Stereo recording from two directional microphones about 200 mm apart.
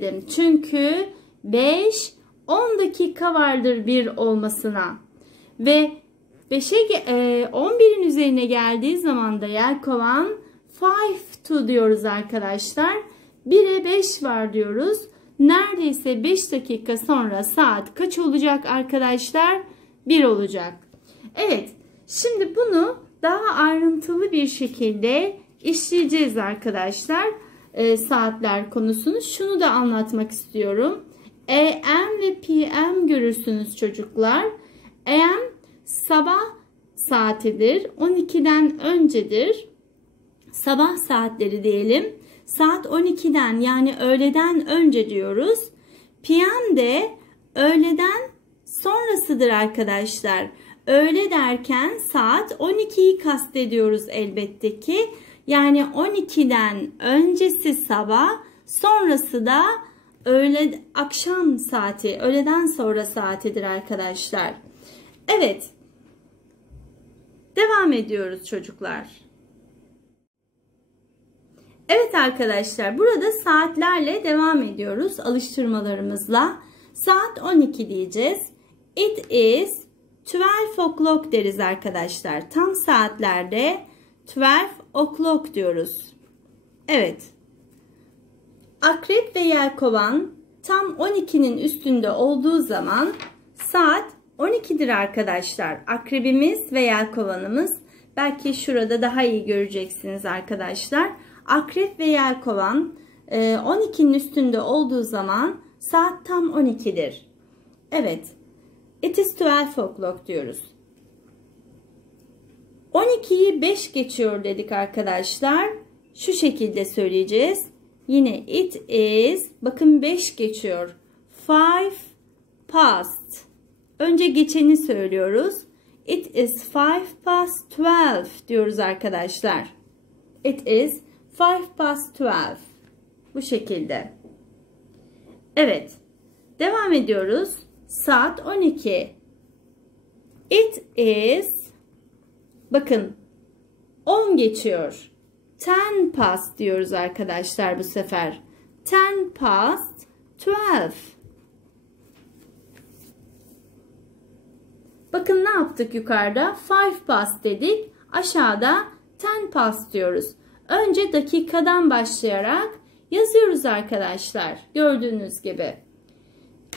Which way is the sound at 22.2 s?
10° left (ahead or behind).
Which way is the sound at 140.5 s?
35° left (ahead or behind).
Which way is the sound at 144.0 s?
25° left (ahead or behind).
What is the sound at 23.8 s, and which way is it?
A woman's voice, 10° left (ahead or behind).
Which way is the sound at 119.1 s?
30° left (ahead or behind).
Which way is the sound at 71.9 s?
10° left (ahead or behind).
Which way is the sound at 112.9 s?
25° left (ahead or behind).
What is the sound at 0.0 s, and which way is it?
A woman's voice, 20° left (ahead or behind).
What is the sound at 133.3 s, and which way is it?
A woman's voice, 15° left (ahead or behind).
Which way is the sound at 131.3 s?
30° left (ahead or behind).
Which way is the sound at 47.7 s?
30° left (ahead or behind).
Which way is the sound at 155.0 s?
15° left (ahead or behind).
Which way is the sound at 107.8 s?
20° left (ahead or behind).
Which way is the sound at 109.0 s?
30° left (ahead or behind).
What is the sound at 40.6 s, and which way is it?
A woman's voice, 30° left (ahead or behind).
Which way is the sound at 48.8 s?
35° left (ahead or behind).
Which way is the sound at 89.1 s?
20° left (ahead or behind).